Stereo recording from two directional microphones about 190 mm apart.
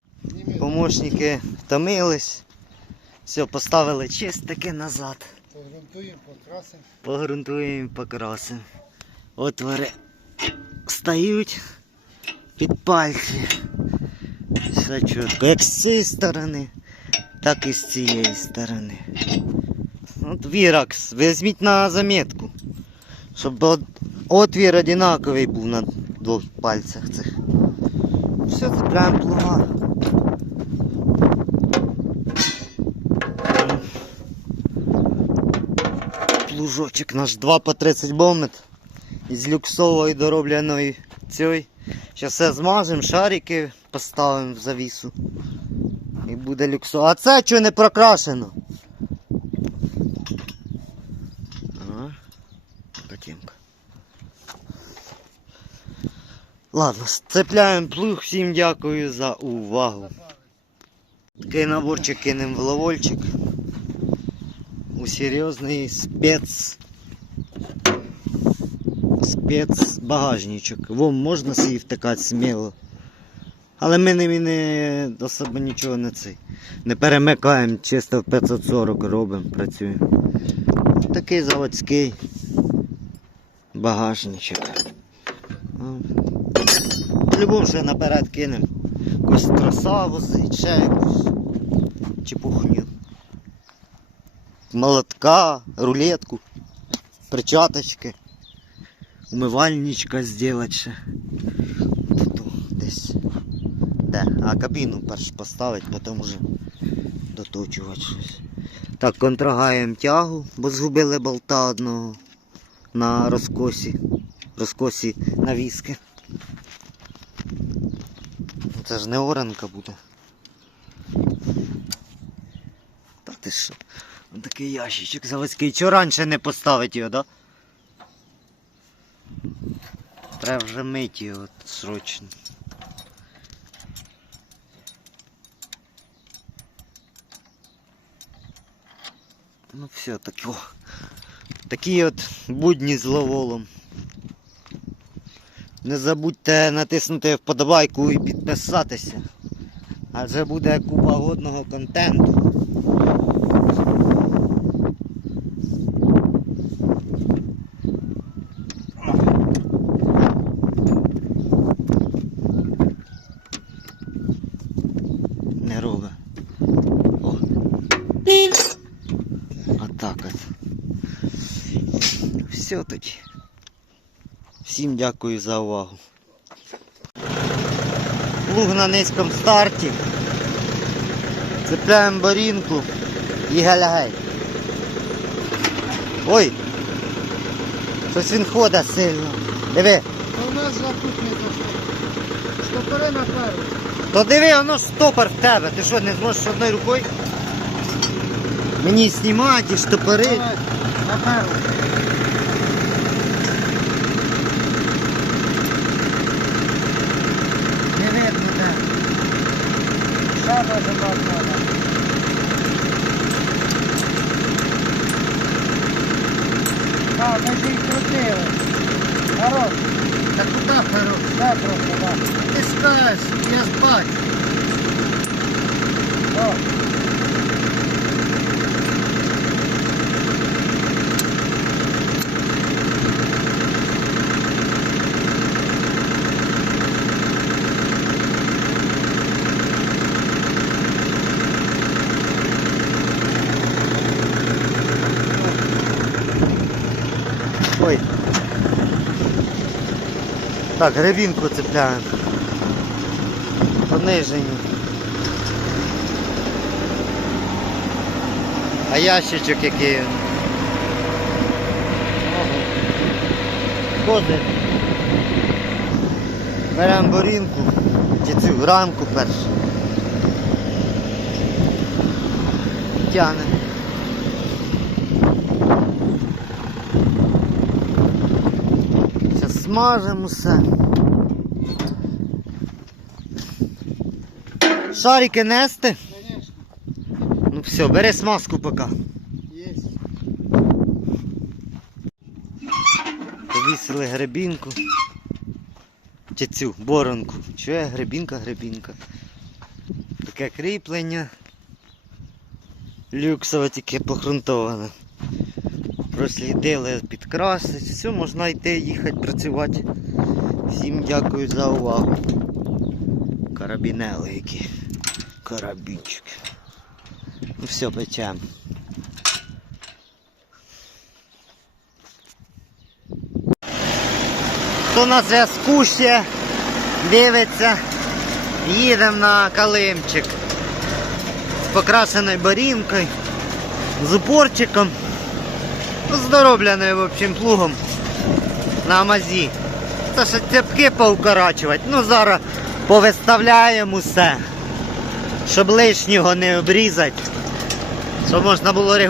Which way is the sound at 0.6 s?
5° left (ahead or behind).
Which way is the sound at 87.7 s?
20° left (ahead or behind).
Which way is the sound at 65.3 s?
20° left (ahead or behind).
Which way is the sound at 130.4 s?
Centre (ahead or behind).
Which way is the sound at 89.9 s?
10° left (ahead or behind).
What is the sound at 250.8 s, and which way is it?
Speech, 10° right (ahead or behind).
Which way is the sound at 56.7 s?
15° right (ahead or behind).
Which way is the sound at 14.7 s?
10° right (ahead or behind).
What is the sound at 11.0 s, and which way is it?
Speech, 10° right (ahead or behind).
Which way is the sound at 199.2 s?
5° right (ahead or behind).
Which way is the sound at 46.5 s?
20° right (ahead or behind).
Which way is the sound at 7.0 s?
Centre (ahead or behind).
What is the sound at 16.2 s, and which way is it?
Speech, 15° right (ahead or behind).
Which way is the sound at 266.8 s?
10° right (ahead or behind).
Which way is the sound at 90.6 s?
20° left (ahead or behind).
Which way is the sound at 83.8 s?
5° left (ahead or behind).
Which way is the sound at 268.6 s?
15° right (ahead or behind).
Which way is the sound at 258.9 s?
Centre (ahead or behind).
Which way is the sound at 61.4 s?
Centre (ahead or behind).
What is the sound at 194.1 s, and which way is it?
Speech, 15° right (ahead or behind).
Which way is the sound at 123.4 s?
15° right (ahead or behind).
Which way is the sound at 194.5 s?
5° left (ahead or behind).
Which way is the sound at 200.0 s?
20° right (ahead or behind).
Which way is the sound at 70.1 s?
10° left (ahead or behind).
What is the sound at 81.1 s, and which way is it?
Speech, 5° right (ahead or behind).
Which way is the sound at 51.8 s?
Centre (ahead or behind).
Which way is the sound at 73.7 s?
Centre (ahead or behind).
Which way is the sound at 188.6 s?
15° right (ahead or behind).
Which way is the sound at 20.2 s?
5° right (ahead or behind).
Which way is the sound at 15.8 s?
25° right (ahead or behind).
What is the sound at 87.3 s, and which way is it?
Speech, centre (ahead or behind).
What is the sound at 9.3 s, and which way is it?
Speech, 25° right (ahead or behind).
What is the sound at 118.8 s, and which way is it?
Speech, 15° right (ahead or behind).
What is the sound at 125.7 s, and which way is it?
Speech, 15° right (ahead or behind).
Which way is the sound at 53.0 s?
10° right (ahead or behind).